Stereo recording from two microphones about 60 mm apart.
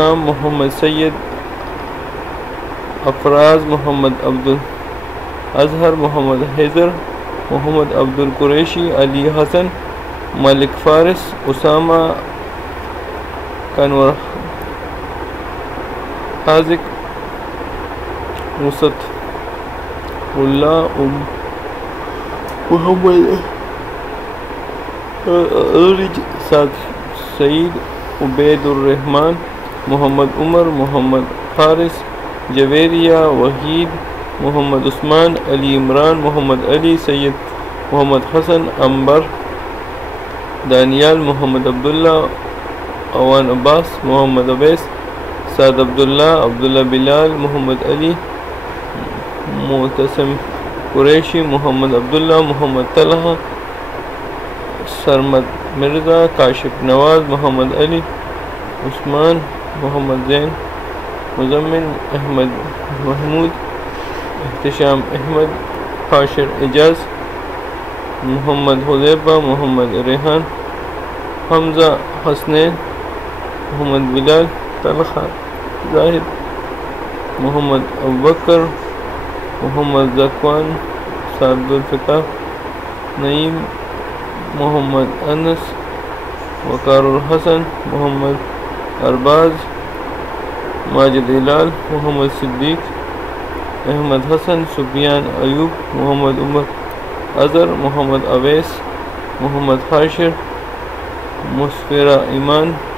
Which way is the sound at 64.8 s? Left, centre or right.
Centre.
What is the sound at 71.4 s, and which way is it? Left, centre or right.
Speech, centre.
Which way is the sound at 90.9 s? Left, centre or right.
Centre.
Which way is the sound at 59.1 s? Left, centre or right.
Centre.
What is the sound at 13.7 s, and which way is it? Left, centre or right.
Speech, centre.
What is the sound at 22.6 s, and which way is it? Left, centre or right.
Speech, centre.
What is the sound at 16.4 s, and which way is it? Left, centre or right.
Speech, centre.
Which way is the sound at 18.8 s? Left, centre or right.
Centre.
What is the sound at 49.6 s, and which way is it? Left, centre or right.
Speech, centre.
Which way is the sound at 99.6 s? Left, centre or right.
Centre.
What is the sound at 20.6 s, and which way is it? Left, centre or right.
Speech, centre.